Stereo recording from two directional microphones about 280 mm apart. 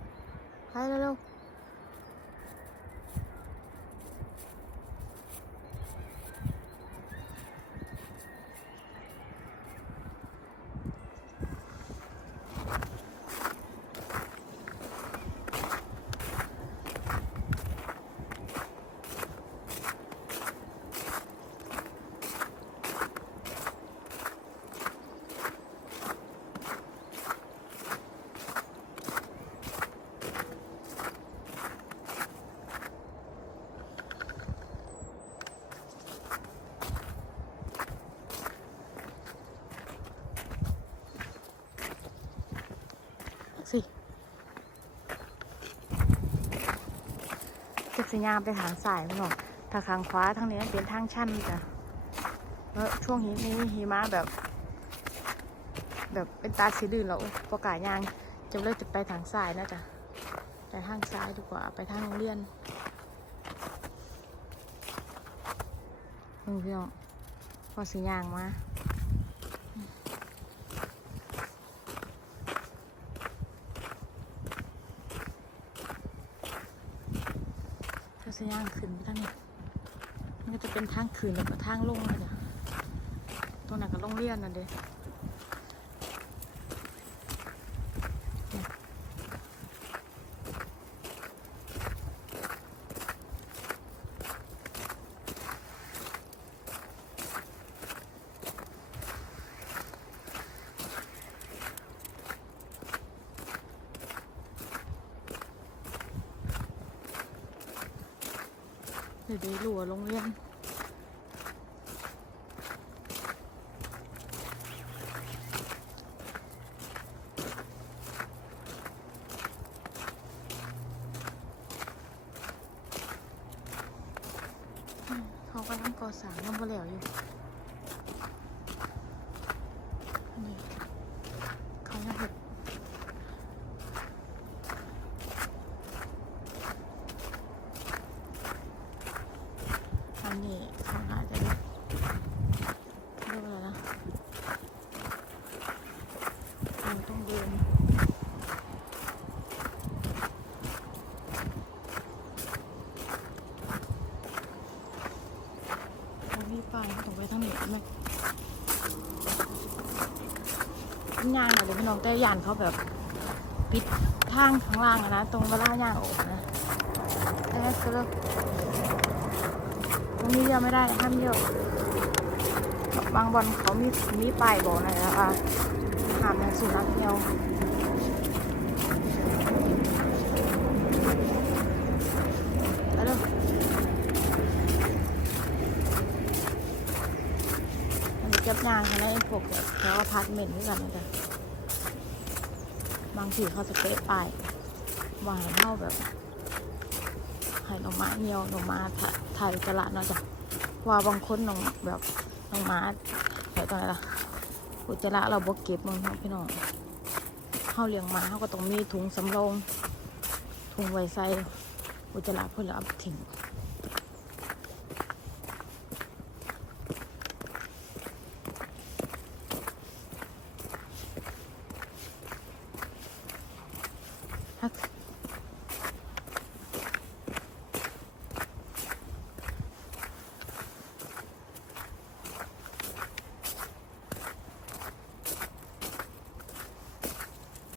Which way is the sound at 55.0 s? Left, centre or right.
Centre.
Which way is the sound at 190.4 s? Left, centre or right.
Centre.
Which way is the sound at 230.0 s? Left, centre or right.
Centre.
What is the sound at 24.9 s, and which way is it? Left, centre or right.
Walk, centre.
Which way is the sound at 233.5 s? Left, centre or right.
Centre.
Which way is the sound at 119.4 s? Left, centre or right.
Centre.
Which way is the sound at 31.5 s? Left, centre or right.
Centre.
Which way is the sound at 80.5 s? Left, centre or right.
Centre.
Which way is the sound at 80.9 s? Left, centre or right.
Centre.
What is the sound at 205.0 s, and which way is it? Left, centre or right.
Speech, centre.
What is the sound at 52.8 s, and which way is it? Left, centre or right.
Speech, centre.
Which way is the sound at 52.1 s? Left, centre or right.
Centre.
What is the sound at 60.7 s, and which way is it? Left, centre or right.
Speech, centre.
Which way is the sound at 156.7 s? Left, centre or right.
Left.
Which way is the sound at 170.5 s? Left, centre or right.
Centre.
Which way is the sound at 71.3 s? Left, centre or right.
Centre.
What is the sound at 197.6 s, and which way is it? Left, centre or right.
Speech, centre.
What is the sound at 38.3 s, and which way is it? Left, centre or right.
Walk, centre.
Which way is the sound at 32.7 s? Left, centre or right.
Centre.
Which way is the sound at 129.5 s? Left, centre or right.
Centre.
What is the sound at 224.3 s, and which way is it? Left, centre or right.
Walk, centre.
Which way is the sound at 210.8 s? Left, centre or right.
Centre.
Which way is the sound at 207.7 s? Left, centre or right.
Centre.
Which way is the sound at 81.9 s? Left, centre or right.
Centre.